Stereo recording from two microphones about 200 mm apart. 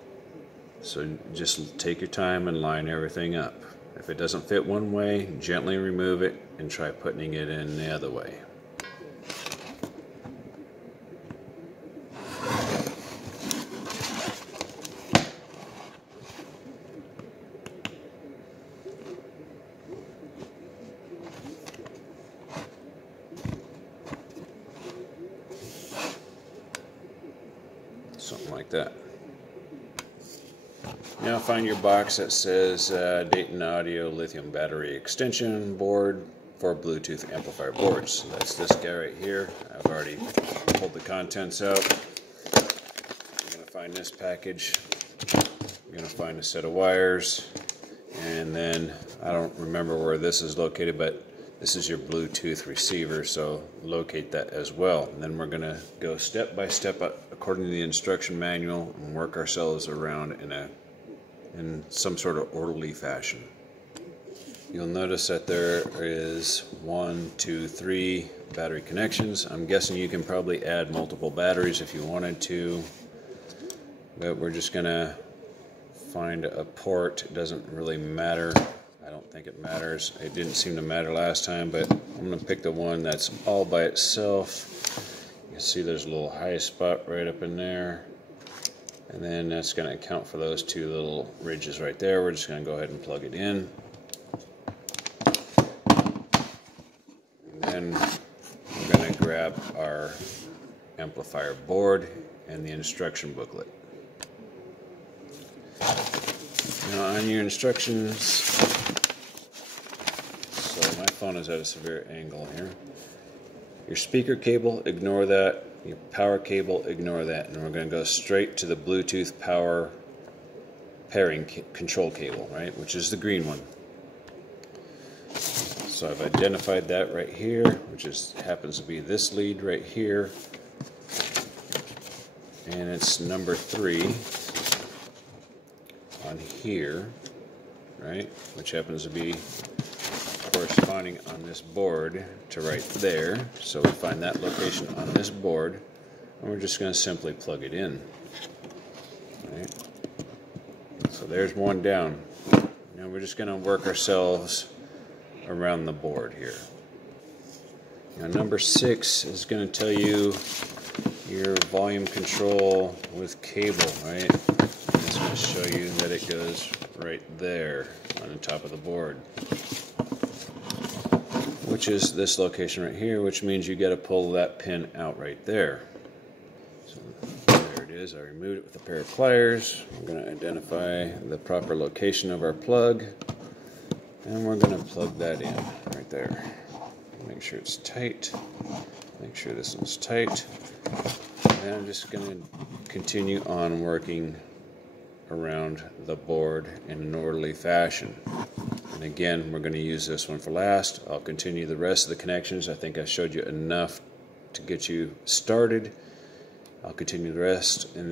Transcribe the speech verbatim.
So just take your time and line everything up. If it doesn't fit one way, gently remove it and try putting it in the other way. Something like that. Now find your box that says uh, Dayton Audio Lithium Battery Extension Board for Bluetooth Amplifier Boards. That's this guy right here. I've already pulled the contents out. You're going to find this package. You're going to find a set of wires. And then, I don't remember where this is located, but this is your Bluetooth receiver, so locate that as well. And then we're going to go step by step according to the instruction manual and work ourselves around in a in some sort of orderly fashion. You'll notice that there is one, two, three battery connections. I'm guessing you can probably add multiple batteries if you wanted to, but we're just gonna find a port. It doesn't really matter. I don't think it matters. It didn't seem to matter last time, but I'm gonna pick the one that's all by itself. You can see there's a little high spot right up in there. And then that's going to account for those two little ridges right there. We're just going to go ahead and plug it in. And then we're going to grab our amplifier board and the instruction booklet. Now on your instructions, so my phone is at a severe angle here. Your speaker cable, ignore that. Your power cable, ignore that, and we're going to go straight to the Bluetooth power pairing control cable, right, which is the green one. So I've identified that right here, which is happens to be this lead right here, and it's number three on here, right, which happens to be corresponding on this board to right there. So we find that location on this board, and we're just going to simply plug it in. Right? So there's one down. Now we're just going to work ourselves around the board here. Now number six is going to tell you your volume control with cable, right? And it's going to show you that it goes right there on the top of the board, which is this location right here, which means you got to pull that pin out right there. So there it is. I removed it with a pair of pliers. We're going to identify the proper location of our plug, and we're going to plug that in right there. Make sure it's tight. Make sure this one's tight. And I'm just going to continue on working around the board in an orderly fashion. And again, we're going to use this one for last. I'll continue the rest of the connections. I think I showed you enough to get you started. I'll continue the rest. And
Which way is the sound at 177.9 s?
5° left (ahead or behind).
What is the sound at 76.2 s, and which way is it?
Speech, centre (ahead or behind).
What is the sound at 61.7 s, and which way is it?
Speech, centre (ahead or behind).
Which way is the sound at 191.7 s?
Centre (ahead or behind).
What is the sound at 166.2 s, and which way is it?
Speech, 5° left (ahead or behind).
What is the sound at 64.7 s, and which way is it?
Speech, centre (ahead or behind).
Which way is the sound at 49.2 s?
15° left (ahead or behind).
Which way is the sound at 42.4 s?
15° left (ahead or behind).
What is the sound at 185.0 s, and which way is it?
Speech, centre (ahead or behind).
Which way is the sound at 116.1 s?
5° left (ahead or behind).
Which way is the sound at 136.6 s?
Centre (ahead or behind).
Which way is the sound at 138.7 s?
Centre (ahead or behind).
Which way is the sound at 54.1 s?
Centre (ahead or behind).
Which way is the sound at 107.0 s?
Centre (ahead or behind).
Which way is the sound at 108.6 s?
30° right (ahead or behind).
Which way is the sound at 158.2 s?
Centre (ahead or behind).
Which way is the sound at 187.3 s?
Centre (ahead or behind).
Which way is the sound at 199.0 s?
Centre (ahead or behind).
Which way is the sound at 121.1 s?
Centre (ahead or behind).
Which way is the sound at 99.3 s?
Centre (ahead or behind).